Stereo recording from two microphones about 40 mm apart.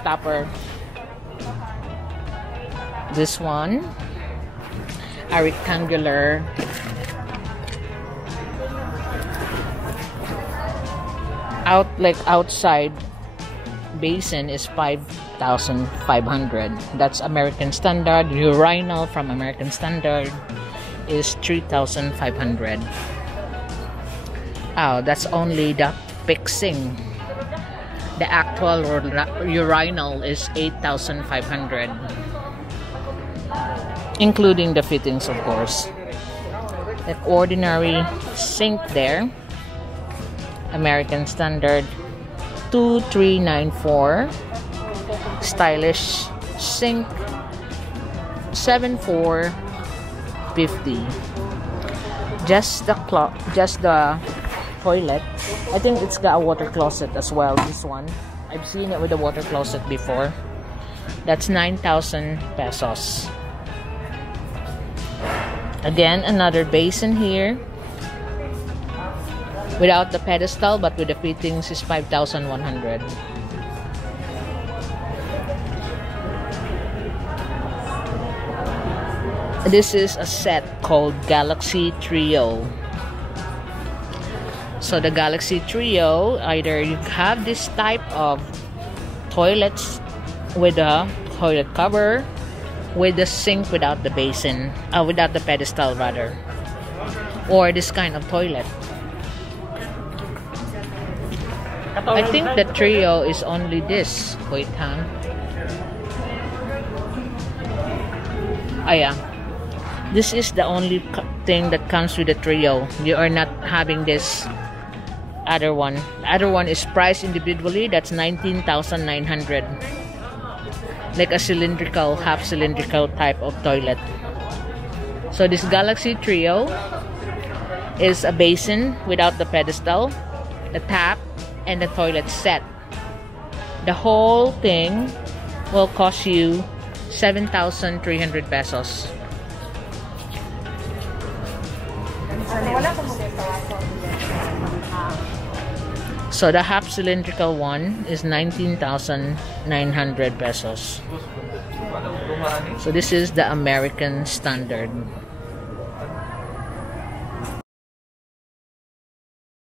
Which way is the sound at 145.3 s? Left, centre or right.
Centre.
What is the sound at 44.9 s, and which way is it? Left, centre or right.
Music, centre.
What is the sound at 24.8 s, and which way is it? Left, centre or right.
Speech, centre.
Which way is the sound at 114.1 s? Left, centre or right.
Centre.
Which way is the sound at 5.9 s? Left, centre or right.
Right.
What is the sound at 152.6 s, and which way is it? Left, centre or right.
Speech, centre.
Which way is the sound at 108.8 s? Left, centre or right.
Centre.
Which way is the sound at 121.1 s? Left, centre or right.
Centre.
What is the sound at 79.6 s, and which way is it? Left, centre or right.
Speech, centre.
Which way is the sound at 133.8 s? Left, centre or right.
Centre.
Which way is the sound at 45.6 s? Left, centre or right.
Centre.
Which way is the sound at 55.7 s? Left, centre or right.
Right.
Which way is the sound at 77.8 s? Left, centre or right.
Centre.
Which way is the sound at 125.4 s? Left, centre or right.
Right.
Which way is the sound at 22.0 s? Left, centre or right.
Centre.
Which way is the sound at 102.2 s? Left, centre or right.
Centre.